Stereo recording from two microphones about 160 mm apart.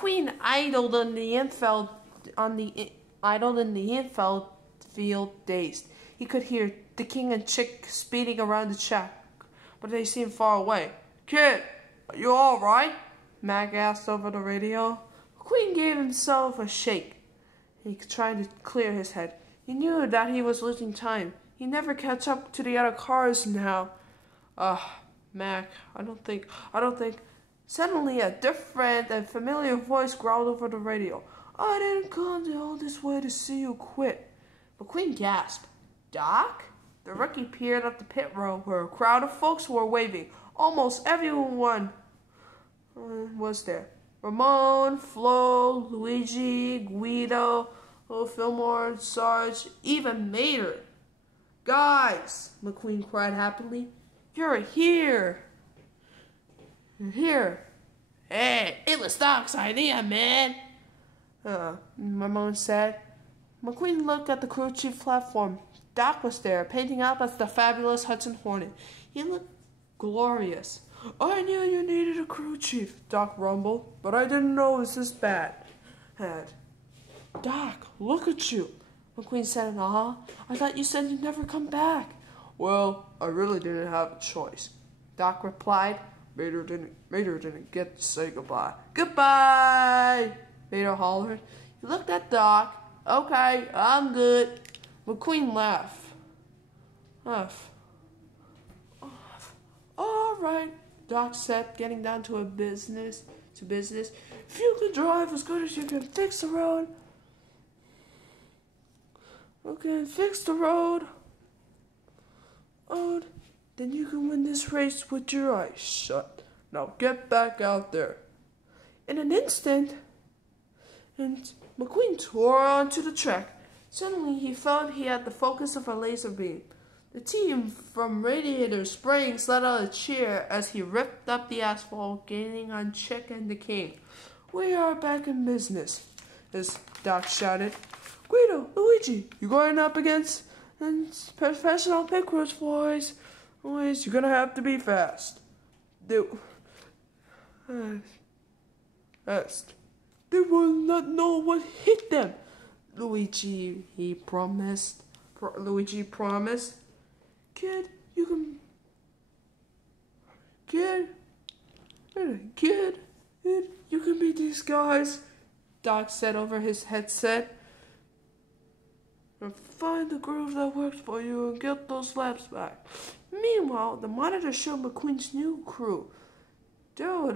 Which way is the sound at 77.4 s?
35° right (ahead or behind).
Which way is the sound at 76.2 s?
20° right (ahead or behind).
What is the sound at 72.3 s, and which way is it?
Speech, 10° left (ahead or behind).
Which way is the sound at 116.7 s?
15° right (ahead or behind).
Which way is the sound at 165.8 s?
40° right (ahead or behind).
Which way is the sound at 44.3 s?
20° right (ahead or behind).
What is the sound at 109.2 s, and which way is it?
Speech, 30° right (ahead or behind).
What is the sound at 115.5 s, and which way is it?
Speech, 30° right (ahead or behind).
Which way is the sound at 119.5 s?
25° right (ahead or behind).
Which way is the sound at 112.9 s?
35° right (ahead or behind).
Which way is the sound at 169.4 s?
10° left (ahead or behind).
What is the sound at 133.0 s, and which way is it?
A woman's voice, 15° left (ahead or behind).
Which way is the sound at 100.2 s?
25° right (ahead or behind).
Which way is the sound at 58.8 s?
25° right (ahead or behind).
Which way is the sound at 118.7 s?
15° right (ahead or behind).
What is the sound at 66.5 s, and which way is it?
Speech, 20° right (ahead or behind).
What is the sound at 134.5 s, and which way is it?
Speech, 25° right (ahead or behind).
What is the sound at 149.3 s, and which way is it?
Speech, 5° right (ahead or behind).